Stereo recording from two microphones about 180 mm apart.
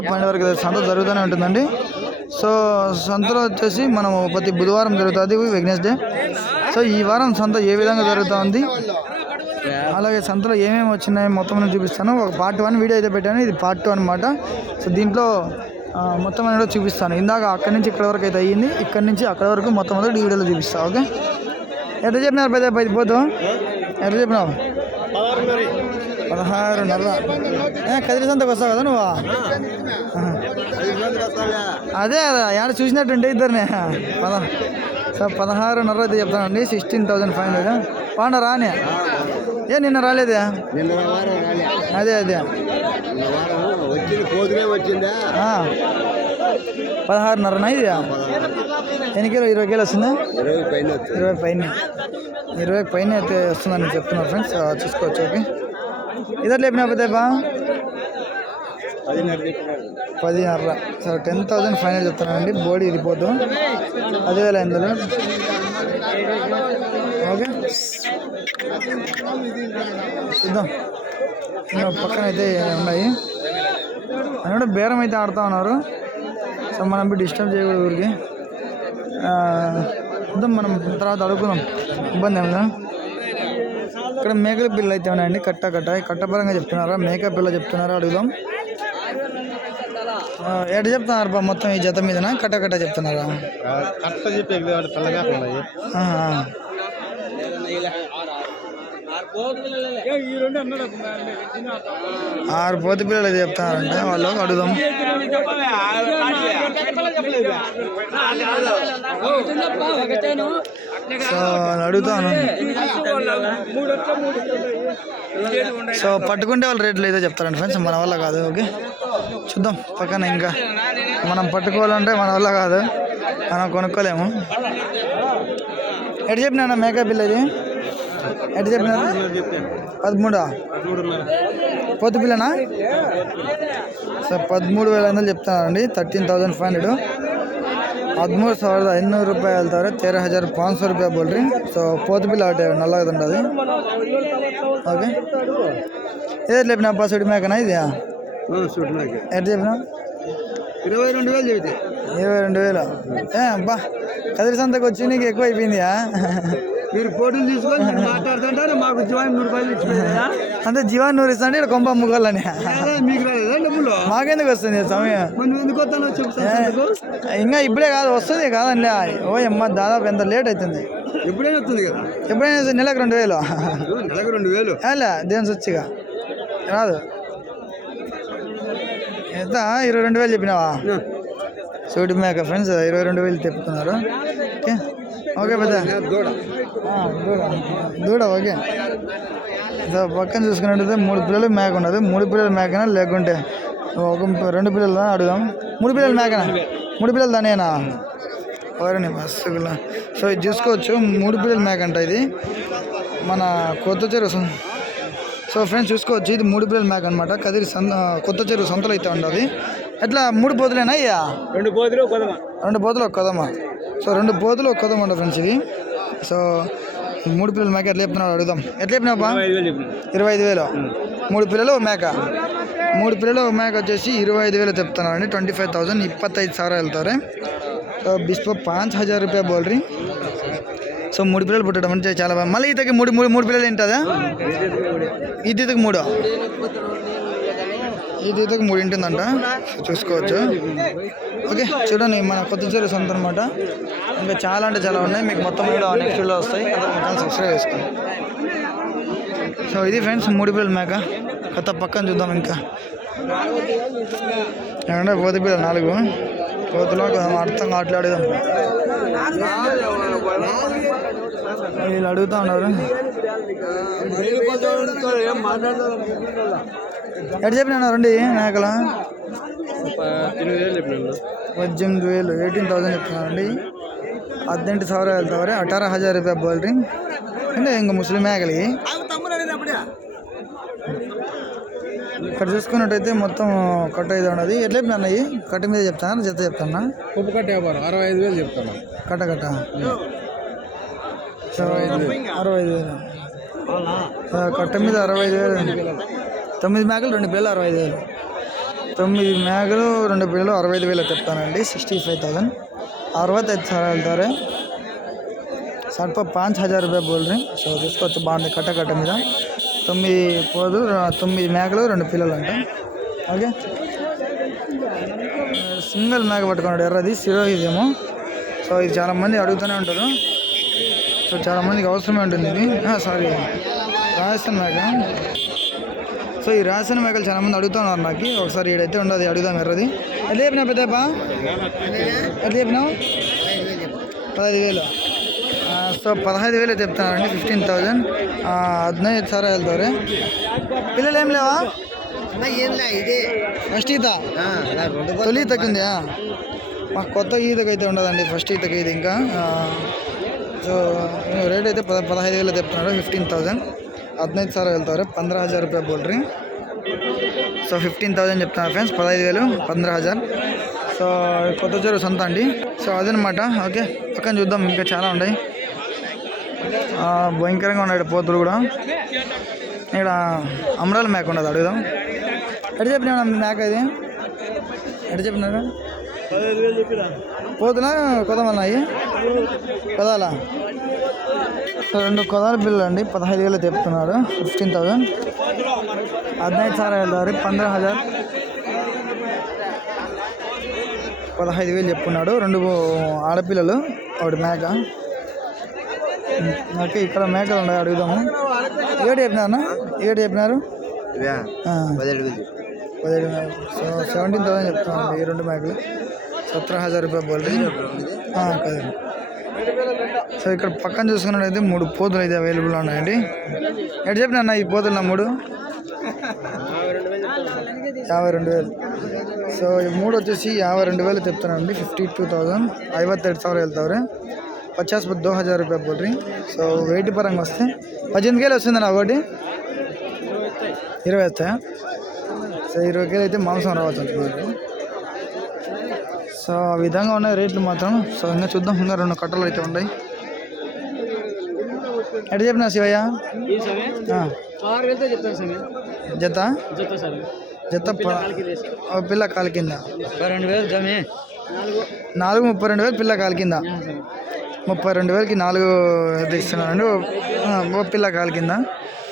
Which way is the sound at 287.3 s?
60° right (ahead or behind).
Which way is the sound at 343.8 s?
55° left (ahead or behind).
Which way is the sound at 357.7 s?
15° left (ahead or behind).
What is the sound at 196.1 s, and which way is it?
A man's voice, centre (ahead or behind).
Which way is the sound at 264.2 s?
30° right (ahead or behind).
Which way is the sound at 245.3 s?
10° right (ahead or behind).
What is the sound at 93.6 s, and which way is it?
A man's voice, 80° left.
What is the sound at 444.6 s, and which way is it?
A man's voice, 50° left (ahead or behind).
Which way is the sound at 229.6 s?
35° left (ahead or behind).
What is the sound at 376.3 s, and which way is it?
Speech, 60° right (ahead or behind).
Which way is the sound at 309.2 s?
65° right (ahead or behind).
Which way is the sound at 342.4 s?
90° left.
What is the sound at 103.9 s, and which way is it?
A man's voice, 20° left (ahead or behind).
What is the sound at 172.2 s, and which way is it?
A man's voice, 5° right (ahead or behind).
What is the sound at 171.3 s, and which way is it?
A man's voice, 35° left (ahead or behind).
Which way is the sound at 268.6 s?
Centre (ahead or behind).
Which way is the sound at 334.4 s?
50° left (ahead or behind).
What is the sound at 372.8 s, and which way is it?
A man's voice, 10° right (ahead or behind).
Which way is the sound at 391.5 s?
5° right (ahead or behind).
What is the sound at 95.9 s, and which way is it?
Speech, 30° left (ahead or behind).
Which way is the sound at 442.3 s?
10° left (ahead or behind).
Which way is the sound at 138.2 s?
10° right (ahead or behind).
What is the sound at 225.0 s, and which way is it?
A man's voice, 15° left (ahead or behind).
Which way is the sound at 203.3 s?
30° left (ahead or behind).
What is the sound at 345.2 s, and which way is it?
A man's voice, 20° left (ahead or behind).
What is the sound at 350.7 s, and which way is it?
A man's voice, 35° left (ahead or behind).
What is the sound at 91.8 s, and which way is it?
Speech, 35° left (ahead or behind).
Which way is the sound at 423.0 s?
10° right (ahead or behind).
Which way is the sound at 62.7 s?
10° right (ahead or behind).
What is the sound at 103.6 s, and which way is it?
A man's voice, centre (ahead or behind).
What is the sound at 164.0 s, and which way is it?
Speech, centre (ahead or behind).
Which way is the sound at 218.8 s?
30° left (ahead or behind).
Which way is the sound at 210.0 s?
20° left (ahead or behind).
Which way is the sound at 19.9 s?
5° left (ahead or behind).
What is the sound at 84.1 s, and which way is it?
A man's voice, 20° right (ahead or behind).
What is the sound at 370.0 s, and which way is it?
A man's voice, 5° left (ahead or behind).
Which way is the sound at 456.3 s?
15° left (ahead or behind).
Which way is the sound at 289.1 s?
20° right (ahead or behind).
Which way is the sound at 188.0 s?
15° right (ahead or behind).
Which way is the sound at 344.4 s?
65° left (ahead or behind).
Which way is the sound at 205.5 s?
35° left (ahead or behind).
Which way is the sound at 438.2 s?
10° right (ahead or behind).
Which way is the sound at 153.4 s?
15° left (ahead or behind).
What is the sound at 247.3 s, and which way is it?
A man's voice, 25° left (ahead or behind).